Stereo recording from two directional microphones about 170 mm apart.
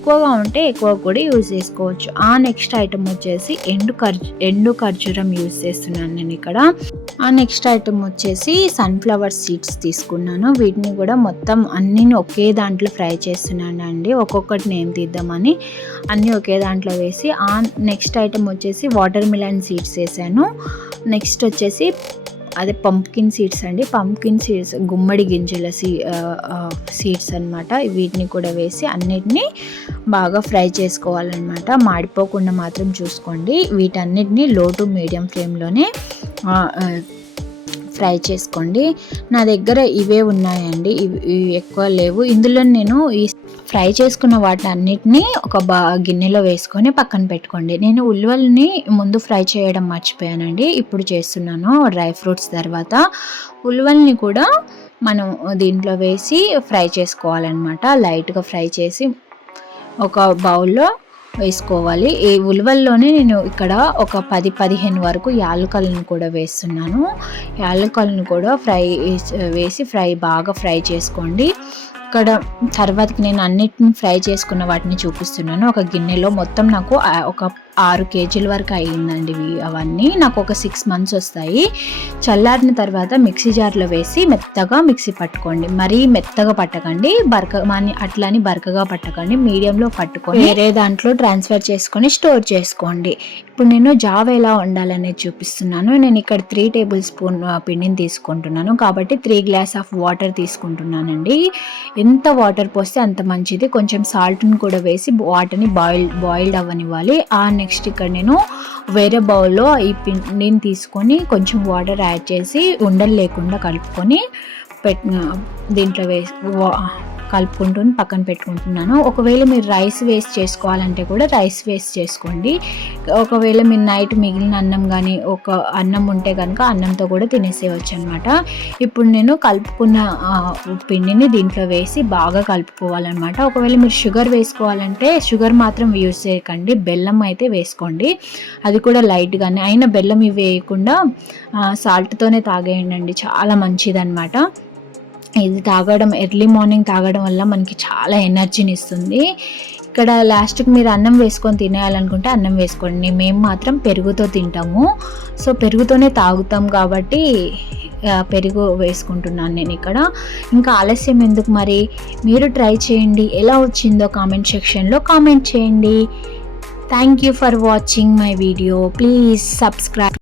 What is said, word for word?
ఎక్కువగా ఉంటే ఎక్కువ కూడా యూజ్ చేసుకోవచ్చు. ఆ నెక్స్ట్ ఐటమ్ వచ్చేసి ఎండు ఖర్జూ ఎండు ఖర్జూరం యూజ్ చేస్తున్నాను నేను ఇక్కడ. ఆ నెక్స్ట్ ఐటమ్ వచ్చేసి సన్ఫ్లవర్ సీడ్స్ తీసుకున్నాను. వీటిని కూడా మొత్తం అన్నీ ఒకే దాంట్లో ఫ్రై చేస్తున్నాను అండి, ఒక్కొక్కటి నేను తీద్దామని అన్నీ ఒకే దాంట్లో వేసి. ఆ నెక్స్ట్ ఐటమ్ వచ్చేసి వాటర్ మిలన్ సీడ్స్ వేసాను. నెక్స్ట్ వచ్చేసి అదే పంప్కిన్ సీడ్స్ అండి, పంప్కిన్ సీడ్స్ గుమ్మడి గింజల సీ సీడ్స్ అనమాట. వీటిని కూడా వేసి అన్నిటినీ బాగా ఫ్రై చేసుకోవాలన్నమాట. మాడిపోకుండా మాత్రం చూసుకోండి. వీటన్నిటిని లో టు మీడియం ఫ్లేమ్లోనే ఫ్రై చేసుకోండి. నా దగ్గర ఇవే ఉన్నాయండి, ఇవి ఎక్కువ లేవు. ఇందులో నేను ఈ ఫ్రై చేసుకున్న వాటి అన్నిటినీ ఒక బా గిన్నెలో వేసుకొని పక్కన పెట్టుకోండి. నేను ఉల్లివల్ని ముందు ఫ్రై చేయడం మర్చిపోయానండి, ఇప్పుడు చేస్తున్నాను డ్రై ఫ్రూట్స్ తర్వాత. ఉల్లివల్ని కూడా మనం దీంట్లో వేసి ఫ్రై చేసుకోవాలన్నమాట. లైట్గా ఫ్రై చేసి ఒక బౌల్లో వేసుకోవాలి. ఈ ఉలవల్లోనే నేను ఇక్కడ ఒక పది పదిహేను వరకు యాలకులను కూడా వేస్తున్నాను. యాలకులను కూడా ఫ్రై వేసి ఫ్రై బాగా ఫ్రై చేసుకోండి. ఇక్కడ తర్వాతకి నేను అన్నిటిని ఫ్రై చేసుకున్న వాటిని చూపిస్తున్నాను. ఒక గిన్నెలో మొత్తం నాకు ఒక ఆరు కేజీల వరకు అయ్యిందండి. అవన్నీ నాకు ఒక సిక్స్ మంత్స్ వస్తాయి. చల్లారిన తర్వాత మిక్సీ జార్లో వేసి మెత్తగా మిక్సీ పట్టుకోండి. మరీ మెత్తగా పట్టకండి, బరక మాని అట్లాని బరకగా పట్టకండి, మీడియంలో పట్టుకొని వేరే దాంట్లో ట్రాన్స్ఫర్ చేసుకొని స్టోర్ చేసుకోండి. ఇప్పుడు నేను జావ ఎలా వండాలనేది చూపిస్తున్నాను. నేను ఇక్కడ త్రీ టేబుల్ స్పూన్ పిండిని తీసుకుంటున్నాను కాబట్టి త్రీ గ్లాస్ ఆఫ్ వాటర్ తీసుకుంటున్నానండి. ఎంత వాటర్ పోస్తే అంత మంచిది. కొంచెం సాల్ట్ని కూడా వేసి వాటర్ని బాయిల్ బాయిల్డ్ అవ్వనివ్వాలి. ఆ నెక్స్ట్ ఇక్కడ నేను వేరే బౌల్లో ఈ పిండిని తీసుకొని కొంచెం వాటర్ యాడ్ చేసి ఉండలు లేకుండా కలుపుకొని పెట్ దీంట్లో వేసి కలుపుకుంటూ పక్కన పెట్టుకుంటున్నాను. ఒకవేళ మీరు రైస్ వేస్ట్ చేసుకోవాలంటే కూడా రైస్ వేస్ట్ చేసుకోండి. ఒకవేళ మీరు నైట్ మిగిలిన అన్నం కానీ ఒక అన్నం ఉంటే కనుక అన్నంతో కూడా తినేసేయచ్చు అనమాట. ఇప్పుడు నేను కలుపుకున్న పిండిని దీంట్లో వేసి బాగా కలుపుకోవాలన్నమాట. ఒకవేళ మీరు షుగర్ వేసుకోవాలంటే షుగర్ మాత్రం యూజ్ చేయకండి, బెల్లం అయితే వేసుకోండి. అది కూడా లైట్గానే అయినా బెల్లం ఇవి వేయకుండా సాల్ట్తోనే తాగేయండి, చాలా మంచిదన్నమాట. ఇది తాగడం ఎర్లీ మార్నింగ్ తాగడం వల్ల మనకి చాలా ఎనర్జీని ఇస్తుంది. ఇక్కడ లాస్ట్కి మీరు అన్నం వేసుకొని తినేయాలనుకుంటే అన్నం వేసుకోండి. మేము మాత్రం పెరుగుతో తింటాము, సో పెరుగుతోనే తాగుతాం కాబట్టి పెరుగు వేసుకుంటున్నాను నేను ఇక్కడ. ఇంకా ఆలస్యం ఎందుకు మరి, మీరు ట్రై చేయండి. ఎలా వచ్చిందో కామెంట్ సెక్షన్లో కామెంట్ చేయండి. Thank you for watching my video. Please subscribe.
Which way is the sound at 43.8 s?
30° left (ahead or behind).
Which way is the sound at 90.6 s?
30° left (ahead or behind).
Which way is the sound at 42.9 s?
20° left (ahead or behind).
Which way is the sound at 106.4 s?
20° left (ahead or behind).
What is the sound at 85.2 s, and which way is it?
Speech, 15° left (ahead or behind).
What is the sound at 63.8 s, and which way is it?
Speech, 15° left (ahead or behind).